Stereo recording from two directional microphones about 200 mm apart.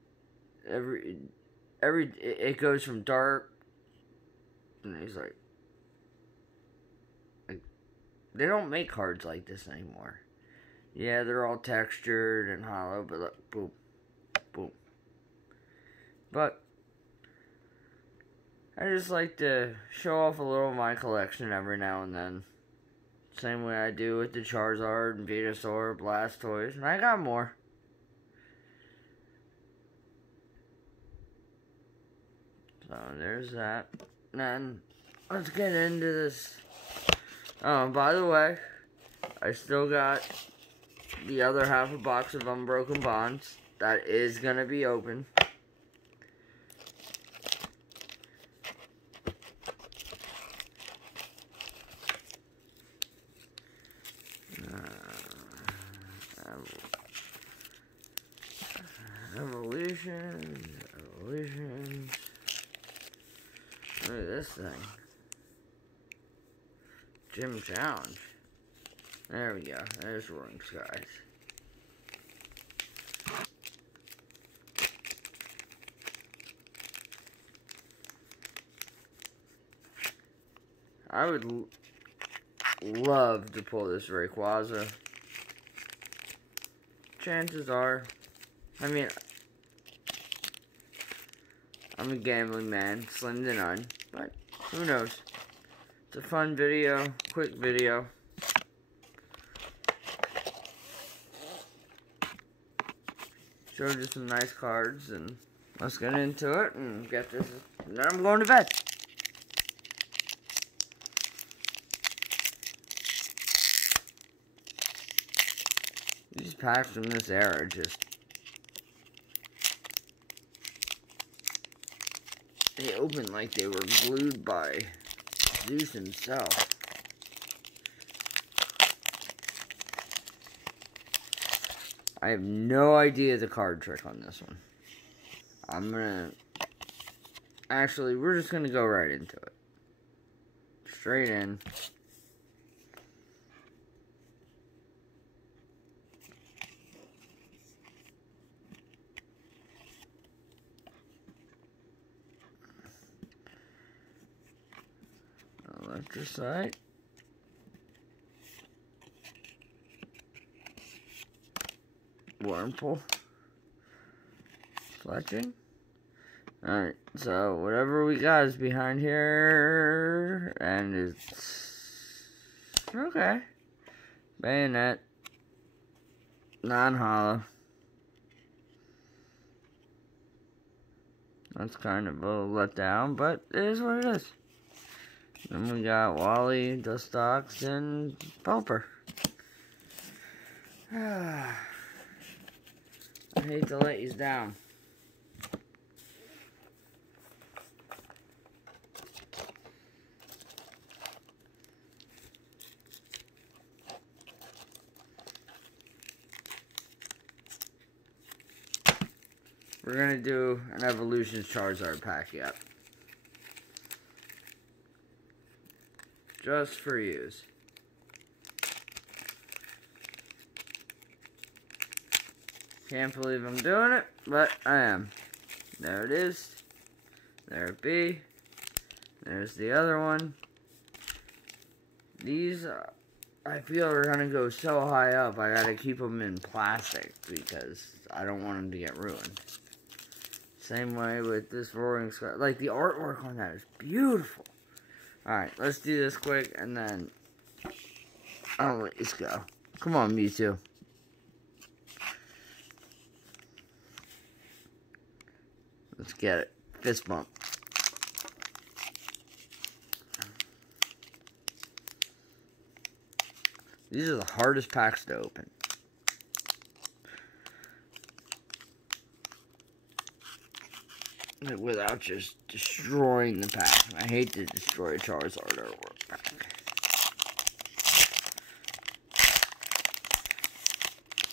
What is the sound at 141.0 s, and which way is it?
Speech, 20° left (ahead or behind).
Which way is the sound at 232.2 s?
20° left (ahead or behind).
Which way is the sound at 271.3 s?
30° left (ahead or behind).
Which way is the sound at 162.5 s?
Centre (ahead or behind).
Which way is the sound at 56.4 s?
5° left (ahead or behind).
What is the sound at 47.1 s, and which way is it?
Crumpling, 40° left (ahead or behind).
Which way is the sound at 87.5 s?
10° left (ahead or behind).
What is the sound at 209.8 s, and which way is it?
Gasp, 15° left (ahead or behind).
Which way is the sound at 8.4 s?
5° left (ahead or behind).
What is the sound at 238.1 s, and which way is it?
Speech, 20° left (ahead or behind).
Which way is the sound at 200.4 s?
50° left (ahead or behind).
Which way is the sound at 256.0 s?
5° left (ahead or behind).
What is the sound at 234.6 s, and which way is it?
Speech, 15° left (ahead or behind).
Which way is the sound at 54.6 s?
5° left (ahead or behind).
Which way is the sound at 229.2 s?
15° left (ahead or behind).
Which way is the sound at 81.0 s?
15° left (ahead or behind).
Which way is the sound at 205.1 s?
50° left (ahead or behind).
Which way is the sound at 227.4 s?
25° left (ahead or behind).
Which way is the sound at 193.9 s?
40° left (ahead or behind).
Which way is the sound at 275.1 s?
20° left (ahead or behind).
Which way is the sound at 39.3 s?
5° left (ahead or behind).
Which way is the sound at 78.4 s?
70° left (ahead or behind).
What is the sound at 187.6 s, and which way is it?
Speech, 5° left (ahead or behind).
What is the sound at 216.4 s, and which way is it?
Speech, 20° left (ahead or behind).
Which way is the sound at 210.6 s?
30° left (ahead or behind).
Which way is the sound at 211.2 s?
20° left (ahead or behind).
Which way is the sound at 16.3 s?
10° left (ahead or behind).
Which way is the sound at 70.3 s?
10° left (ahead or behind).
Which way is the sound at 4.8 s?
5° left (ahead or behind).